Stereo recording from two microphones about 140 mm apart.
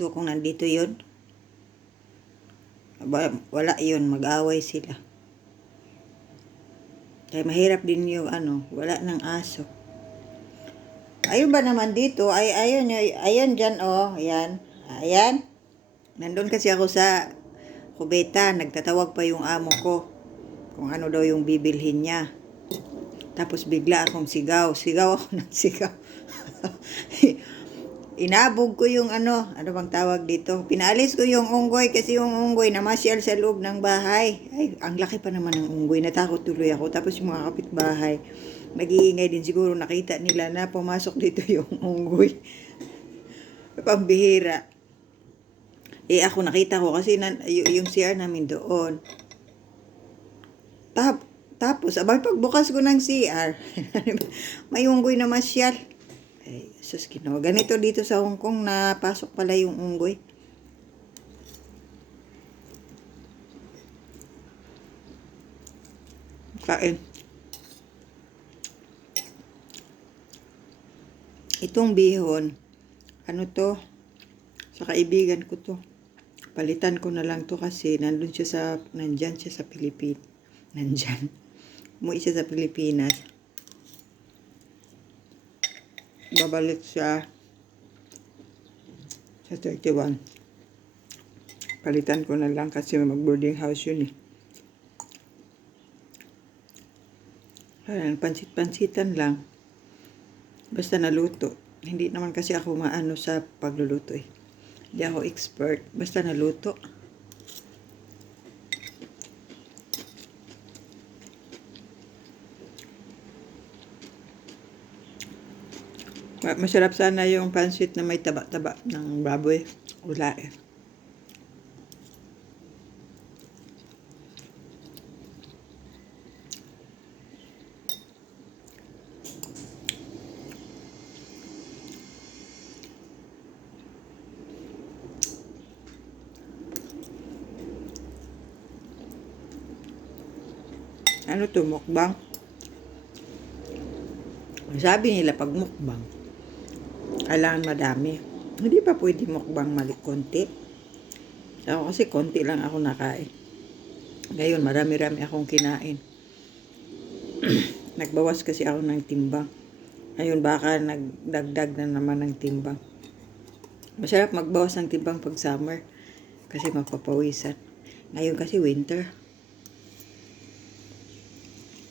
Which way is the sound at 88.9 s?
20° left (ahead or behind).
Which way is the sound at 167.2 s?
20° left (ahead or behind).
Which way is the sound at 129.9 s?
15° left (ahead or behind).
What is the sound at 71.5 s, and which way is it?
Speech, 15° left (ahead or behind).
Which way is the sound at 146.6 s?
20° left (ahead or behind).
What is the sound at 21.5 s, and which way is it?
A man's voice, 15° left (ahead or behind).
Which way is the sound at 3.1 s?
15° left (ahead or behind).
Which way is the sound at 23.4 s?
20° left (ahead or behind).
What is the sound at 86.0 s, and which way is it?
Cutlery, 10° left (ahead or behind).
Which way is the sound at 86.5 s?
20° left (ahead or behind).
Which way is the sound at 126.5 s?
15° left (ahead or behind).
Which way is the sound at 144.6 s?
20° left (ahead or behind).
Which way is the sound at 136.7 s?
20° left (ahead or behind).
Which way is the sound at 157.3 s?
20° left (ahead or behind).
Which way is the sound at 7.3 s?
20° left (ahead or behind).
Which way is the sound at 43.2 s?
15° left (ahead or behind).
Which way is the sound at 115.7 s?
15° left (ahead or behind).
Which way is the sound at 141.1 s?
15° left (ahead or behind).